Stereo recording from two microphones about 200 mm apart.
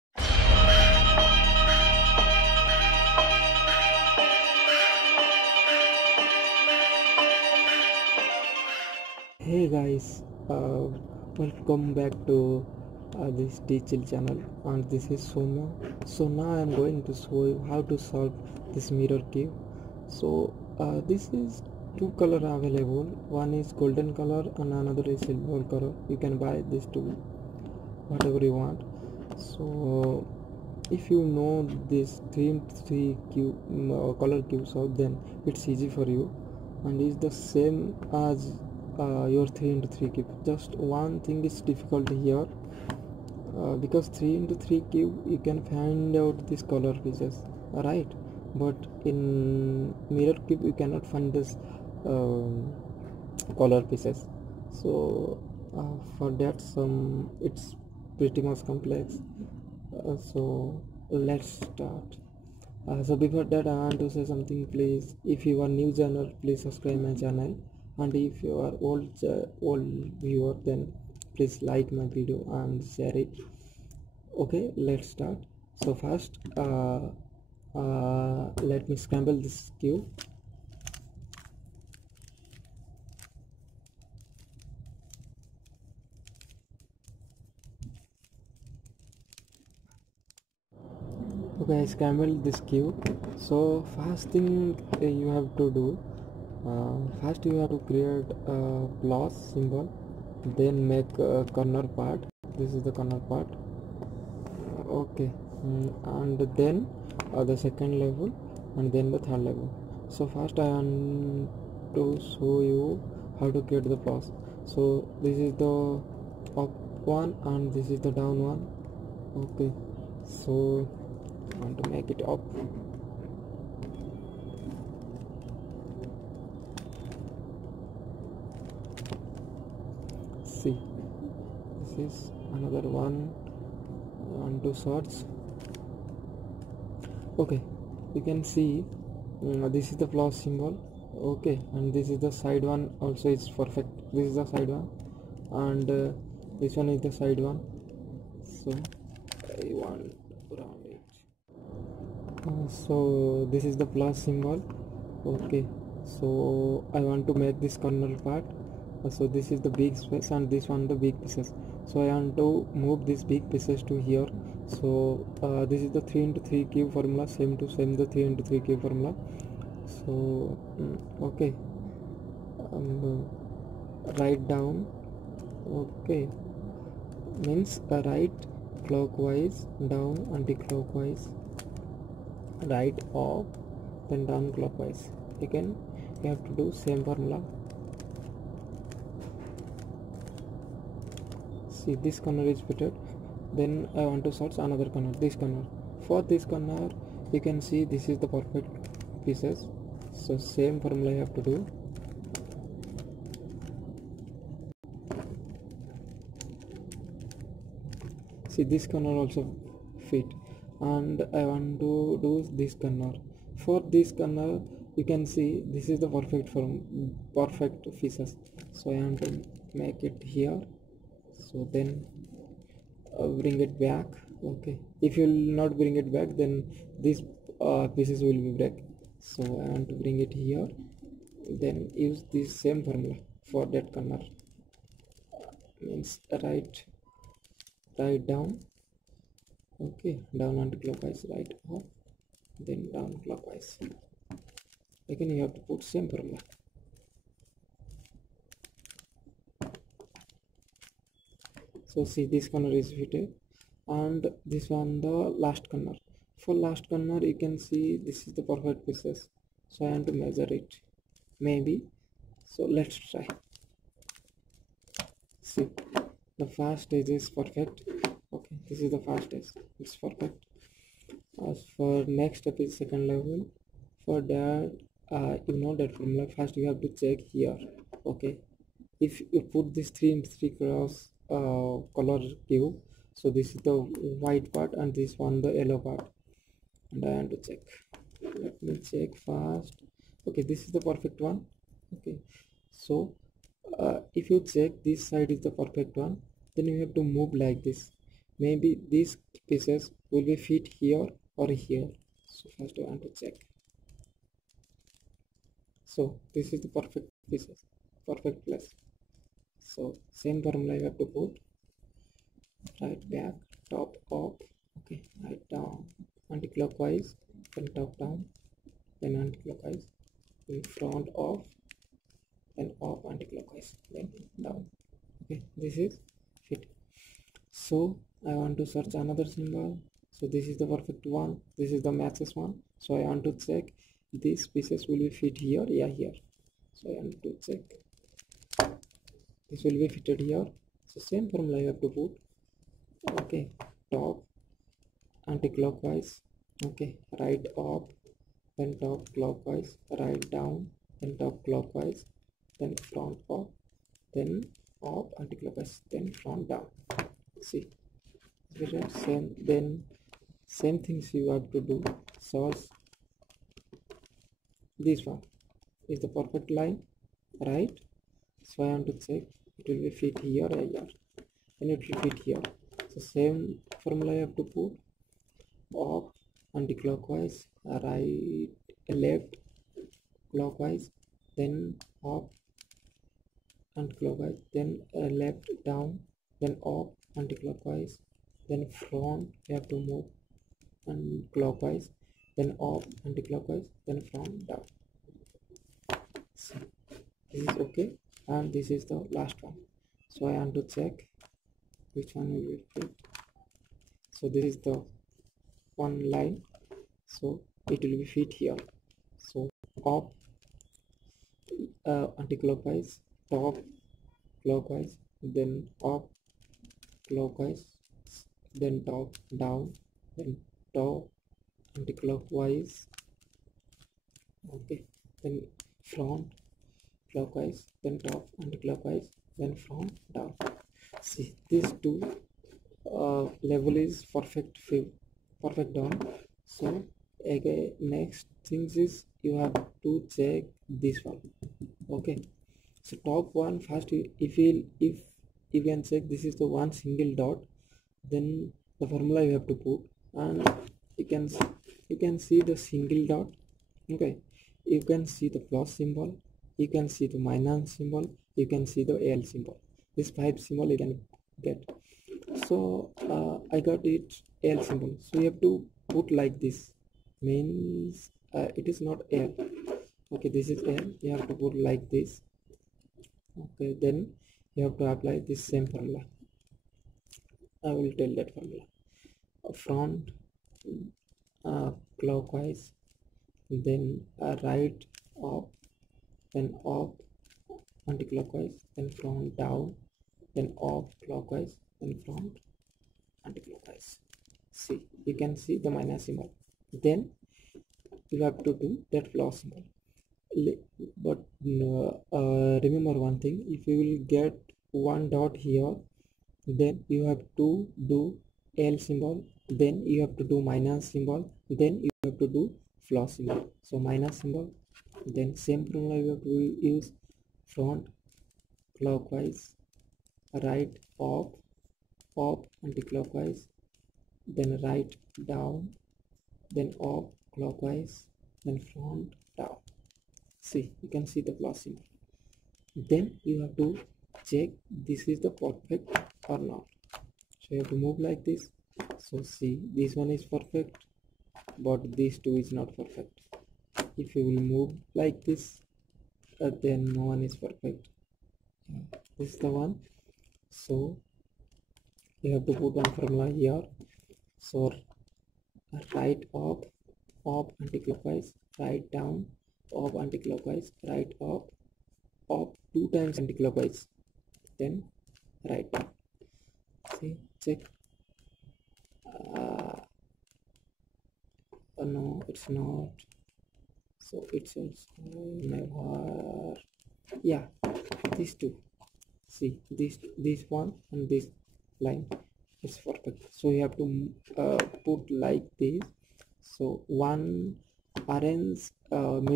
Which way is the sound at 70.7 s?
Centre (ahead or behind).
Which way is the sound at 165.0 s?
Centre (ahead or behind).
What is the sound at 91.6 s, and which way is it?
Speech, centre (ahead or behind).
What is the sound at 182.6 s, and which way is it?
Speech, 5° left (ahead or behind).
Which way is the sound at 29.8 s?
Centre (ahead or behind).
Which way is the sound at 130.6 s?
Centre (ahead or behind).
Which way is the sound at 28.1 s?
Centre (ahead or behind).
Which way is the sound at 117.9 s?
Centre (ahead or behind).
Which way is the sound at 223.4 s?
Centre (ahead or behind).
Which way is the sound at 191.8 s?
5° left (ahead or behind).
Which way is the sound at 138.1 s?
Centre (ahead or behind).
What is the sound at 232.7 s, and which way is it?
Speech, centre (ahead or behind).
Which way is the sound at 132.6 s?
Centre (ahead or behind).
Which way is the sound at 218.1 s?
25° left (ahead or behind).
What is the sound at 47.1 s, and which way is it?
Speech, 5° left (ahead or behind).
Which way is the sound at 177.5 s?
5° left (ahead or behind).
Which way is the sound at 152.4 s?
Centre (ahead or behind).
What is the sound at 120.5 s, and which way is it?
Speech, centre (ahead or behind).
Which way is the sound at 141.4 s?
Centre (ahead or behind).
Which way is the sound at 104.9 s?
Centre (ahead or behind).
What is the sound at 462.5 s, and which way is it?
Speech, centre (ahead or behind).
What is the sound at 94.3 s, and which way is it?
Speech, centre (ahead or behind).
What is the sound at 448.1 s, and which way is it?
Speech, centre (ahead or behind).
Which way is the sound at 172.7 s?
Centre (ahead or behind).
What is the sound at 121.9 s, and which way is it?
Speech, 5° left (ahead or behind).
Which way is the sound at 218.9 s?
Centre (ahead or behind).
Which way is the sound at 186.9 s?
Centre (ahead or behind).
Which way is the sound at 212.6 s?
Centre (ahead or behind).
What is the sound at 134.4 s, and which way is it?
Speech, centre (ahead or behind).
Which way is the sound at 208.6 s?
Centre (ahead or behind).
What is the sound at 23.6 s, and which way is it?
Speech, centre (ahead or behind).